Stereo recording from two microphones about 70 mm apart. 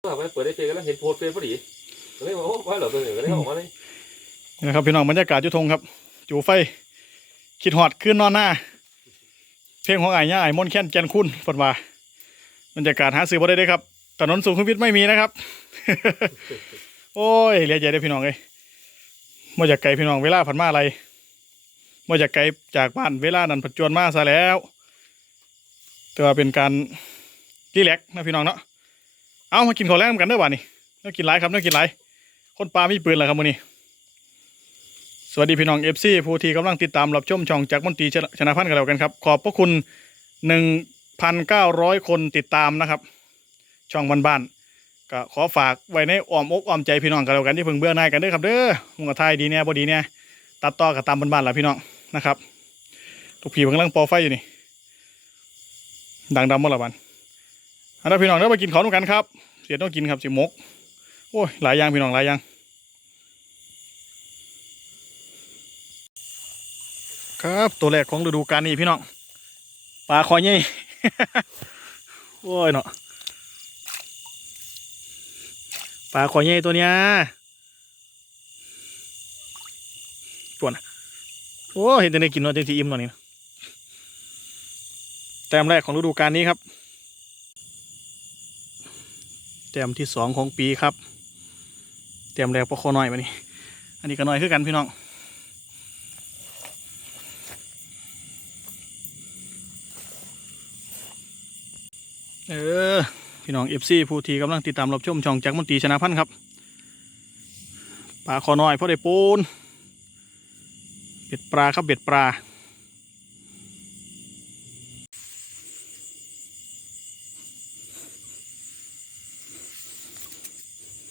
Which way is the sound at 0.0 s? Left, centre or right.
Right.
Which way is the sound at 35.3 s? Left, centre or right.
Centre.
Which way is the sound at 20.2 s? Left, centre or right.
Centre.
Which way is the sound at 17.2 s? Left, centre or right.
Right.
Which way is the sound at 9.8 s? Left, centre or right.
Centre.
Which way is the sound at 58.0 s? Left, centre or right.
Centre.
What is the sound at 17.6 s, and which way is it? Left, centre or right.
Speech, centre.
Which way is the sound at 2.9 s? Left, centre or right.
Right.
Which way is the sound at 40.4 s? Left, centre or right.
Centre.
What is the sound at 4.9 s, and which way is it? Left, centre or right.
Speech, centre.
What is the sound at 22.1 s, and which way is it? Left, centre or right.
Speech, centre.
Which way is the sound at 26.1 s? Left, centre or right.
Centre.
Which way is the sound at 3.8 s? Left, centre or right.
Centre.